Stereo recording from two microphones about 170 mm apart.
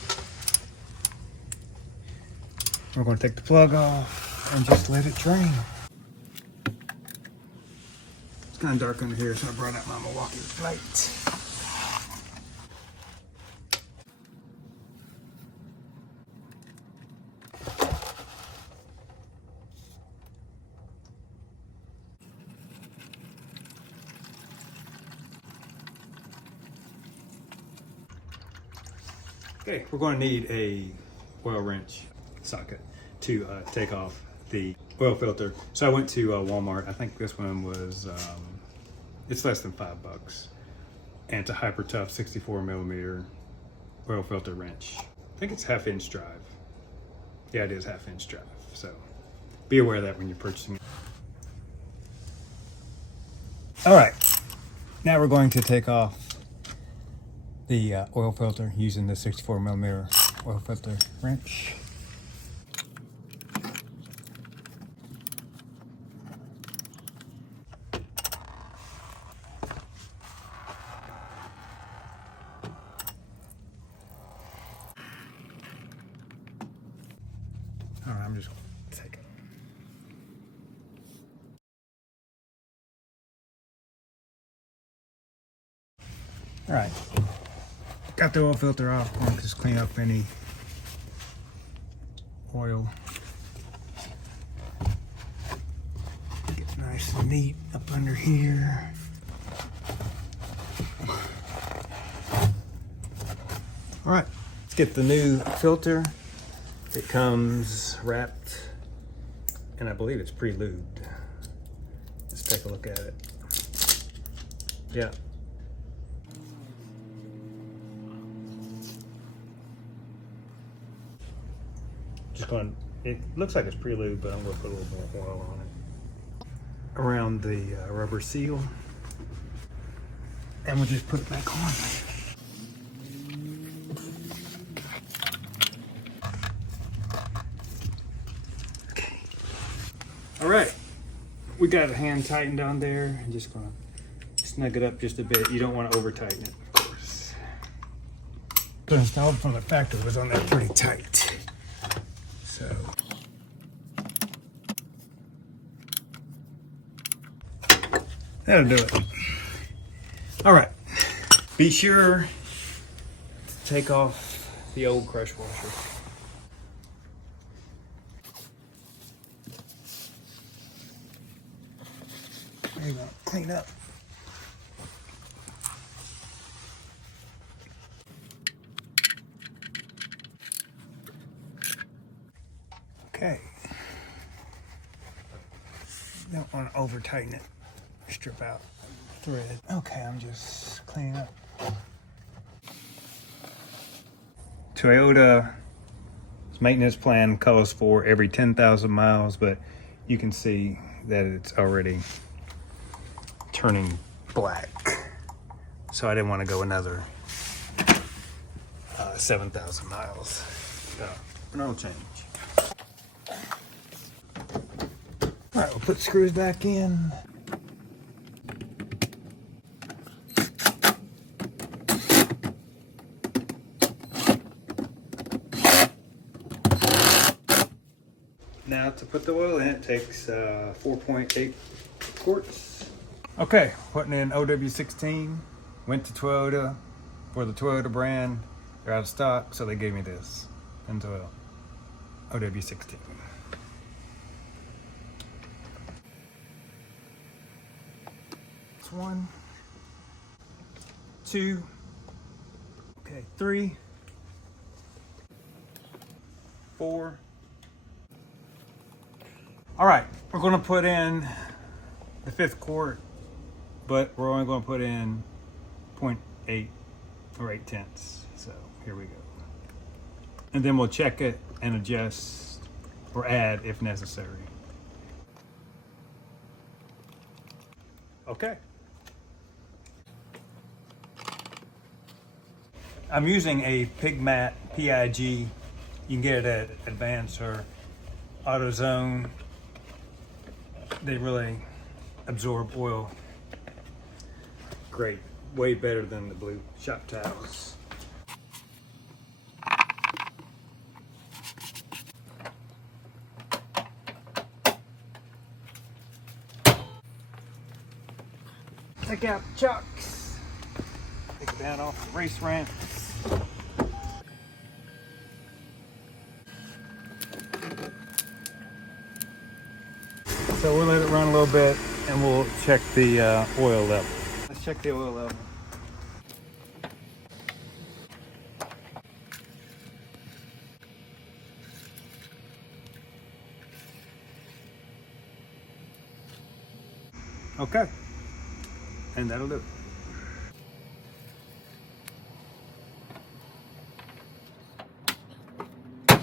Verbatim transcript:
We're going to take the plug off and just let it drain. It's kind of dark under here, so I brought out my Milwaukee light. Okay, we're going to need a oil wrench socket to uh, take off the oil filter. So I went to uh, Walmart. I think this one was, um, it's less than five bucks. And it's a Hyper Tough sixty-four millimeter oil filter wrench. I think it's half inch drive. Yeah, it is half inch drive. So be aware of that when you're purchasing it. All right, now we're going to take off the uh, oil filter using the sixty-four millimeter oil filter wrench. All right, I'm just going to take it. All right. Got the oil filter off. I'm going to just clean up any oil. Get nice and neat up under here. All right, let's get the new filter. It comes wrapped, and I believe it's pre-lubed. Let's take a look at it. Yeah. Just going, it looks like it's pre-lubed, but I'm going to put a little more oil on it around the uh, rubber seal, and we'll just put it back on. Okay. All right, we got it hand tightened on there. I'm just going to snug it up just a bit. You don't want to over tighten it, of course. The installed from the factory was on there pretty tight. So. That'll do it. All right. Be sure to take off the old crush washer. There you go. Clean up. Okay. Don't want to over tighten it. Strip out thread. Okay, I'm just cleaning up. Toyota's maintenance plan calls for every ten thousand miles, but you can see that it's already turning black. So I didn't want to go another uh, seven thousand miles. So, no change. All right, we'll put screws back in. Now to put the oil in, it takes uh, four point eight quarts. Okay, putting in O W sixteen. Went to Toyota for the Toyota brand. They're out of stock, so they gave me this Pennzoil O W sixteen. That's one, two, okay, three, four. All right, we're gonna put in the fifth quart, but we're only gonna put in zero point eight or eight tenths. So here we go. And then we'll check it and adjust or add if necessary. Okay. I'm using a Pigmat P I G. You can get it at Advance or AutoZone. They really absorb oil great, way better than the blue shop towels. Take out the chocks, take it down off the race ramp. So we'll let it run a little bit and we'll check the uh, oil level. Let's check the oil level. Okay, and that'll do it.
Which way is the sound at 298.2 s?
Centre (ahead or behind).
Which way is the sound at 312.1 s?
Centre (ahead or behind).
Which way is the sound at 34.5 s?
20° left (ahead or behind).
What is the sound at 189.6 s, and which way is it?
Speech, 35° left (ahead or behind).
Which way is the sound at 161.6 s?
60° left (ahead or behind).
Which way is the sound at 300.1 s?
Centre (ahead or behind).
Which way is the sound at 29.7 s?
20° left (ahead or behind).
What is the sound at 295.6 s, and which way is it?
A man's voice, 25° left (ahead or behind).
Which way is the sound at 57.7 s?
30° left (ahead or behind).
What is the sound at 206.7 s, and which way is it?
Speech, 25° left (ahead or behind).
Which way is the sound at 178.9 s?
30° left (ahead or behind).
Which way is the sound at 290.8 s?
5° left (ahead or behind).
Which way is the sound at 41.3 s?
10° left (ahead or behind).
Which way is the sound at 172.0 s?
25° left (ahead or behind).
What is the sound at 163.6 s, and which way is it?
Speech, 35° left (ahead or behind).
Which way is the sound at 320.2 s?
20° right (ahead or behind).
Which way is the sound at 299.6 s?
Centre (ahead or behind).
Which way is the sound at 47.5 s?
15° left (ahead or behind).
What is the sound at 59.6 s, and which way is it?
Mechanisms, 30° left (ahead or behind).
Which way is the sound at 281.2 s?
Centre (ahead or behind).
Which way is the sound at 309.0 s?
5° left (ahead or behind).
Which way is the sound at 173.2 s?
75° left (ahead or behind).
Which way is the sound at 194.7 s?
90° left.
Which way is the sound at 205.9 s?
10° left (ahead or behind).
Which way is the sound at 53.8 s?
35° left (ahead or behind).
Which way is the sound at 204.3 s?
20° left (ahead or behind).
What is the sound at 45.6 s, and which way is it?
Speech, 20° left (ahead or behind).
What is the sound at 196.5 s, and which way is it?
Speech, 60° left (ahead or behind).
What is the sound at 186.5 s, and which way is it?
Speech, 65° left (ahead or behind).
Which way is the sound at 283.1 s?
15° left (ahead or behind).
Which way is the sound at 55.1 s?
30° left (ahead or behind).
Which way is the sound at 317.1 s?
5° left (ahead or behind).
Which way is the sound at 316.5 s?
10° right (ahead or behind).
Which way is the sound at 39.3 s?
20° left (ahead or behind).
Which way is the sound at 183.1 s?
75° left (ahead or behind).